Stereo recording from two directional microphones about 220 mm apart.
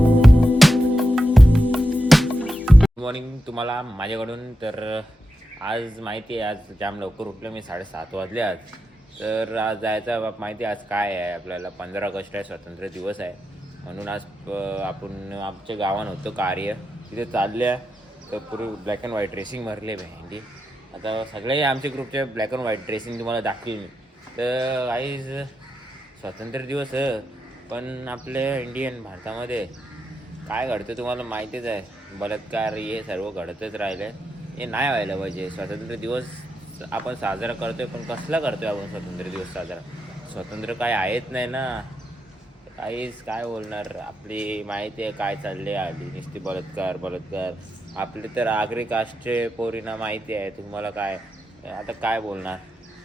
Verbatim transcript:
Good morning तुम्हाला माझ्याकडून. तर आज माहिती आहे, आज जाम लवकर उठलो मी, साडेसात वाजले आज. तर आज जायचं बाप माहिती आज काय आहे आपल्याला, पंधरा ऑगस्ट आहे, स्वातंत्र्य दिवस आहे. म्हणून आज आपण आमच्या गावात होतो कार्य, तिथे चालल्या. तर पुरी ब्लॅक अँड व्हाईट ड्रेसिंग भरले भेंडी. आता सगळे आमच्या ग्रुपचे ब्लॅक अँड व्हाईट ड्रेसिंग तुम्हाला दाखवेल मी. तर आज स्वातंत्र्य दिवस आहे, पण आपल्या इंडियन भारतामध्ये काय घडतं तुम्हाला माहितीच आहे. बलात्कार हे सर्व घडतच राहिले. हे नाही व्हायला पाहिजे. स्वातंत्र्य दिवस आपण साजरा करतोय, पण कसला करतोय आपण स्वातंत्र्य दिवस साजरा? स्वातंत्र्य काय आहेच नाही ना. काहीच काय बोलणार. आपली माहिती आहे काय चालले आली नुसती बलात्कार बलात्कार. आपले तर आगरी कास्टचे पोरींना माहिती आहे, तुम्हाला काय आता काय बोलणार.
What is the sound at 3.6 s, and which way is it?
Speech, 20° right (ahead or behind).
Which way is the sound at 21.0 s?
25° right (ahead or behind).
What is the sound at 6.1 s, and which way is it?
Speech, 25° right (ahead or behind).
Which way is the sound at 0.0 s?
5° left (ahead or behind).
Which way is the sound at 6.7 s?
5° right (ahead or behind).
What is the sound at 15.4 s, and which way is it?
Speech, 20° right (ahead or behind).